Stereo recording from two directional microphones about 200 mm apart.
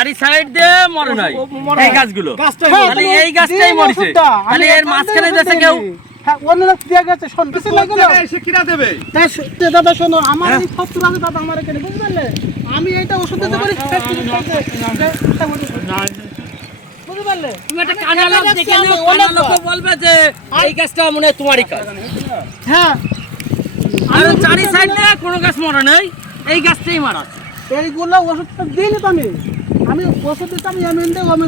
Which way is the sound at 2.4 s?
35° right (ahead or behind).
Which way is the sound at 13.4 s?
Centre (ahead or behind).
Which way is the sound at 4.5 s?
10° right (ahead or behind).